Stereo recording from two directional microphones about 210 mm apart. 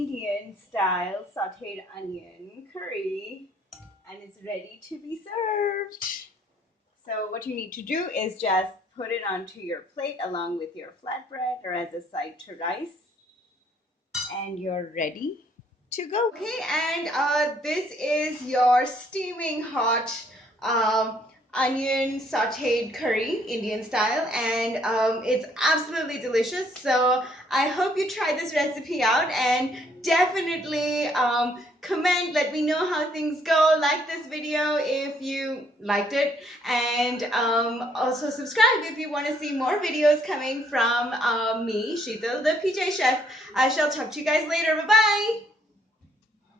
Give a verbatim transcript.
Indian style sauteed onion curry, and it's ready to be served. So what you need to do is just put it onto your plate along with your flatbread or as a side to rice, and you're ready to go. Okay, and uh, this is your steaming hot um, onion sauteed curry, Indian style, and um, it's absolutely delicious. So I hope you try this recipe out, and definitely um, comment, let me know how things go, like this video if you liked it, and um, also subscribe if you want to see more videos coming from uh, me, Sheetal, the P J Chef. I shall talk to you guys later. Bye bye.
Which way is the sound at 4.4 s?
10° left (ahead or behind).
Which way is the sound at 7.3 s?
40° left (ahead or behind).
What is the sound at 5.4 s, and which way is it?
Speech, 40° left (ahead or behind).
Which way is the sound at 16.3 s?
Centre (ahead or behind).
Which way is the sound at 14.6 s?
30° left (ahead or behind).